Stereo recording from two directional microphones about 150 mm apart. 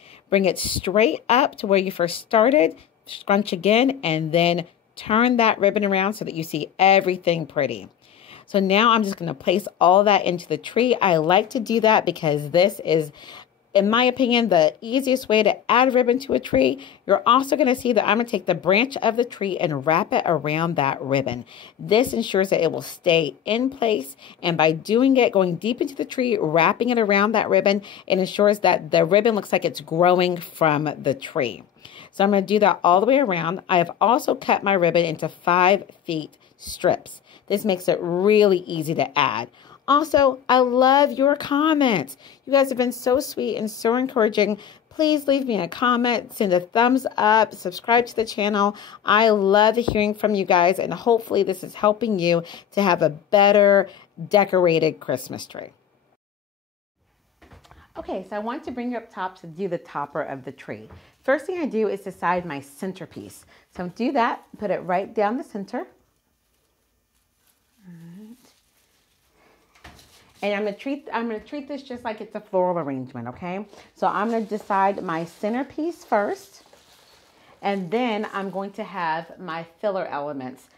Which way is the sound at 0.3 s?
40° left (ahead or behind).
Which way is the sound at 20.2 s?
35° left (ahead or behind).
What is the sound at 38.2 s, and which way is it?
A woman's voice, 30° left (ahead or behind).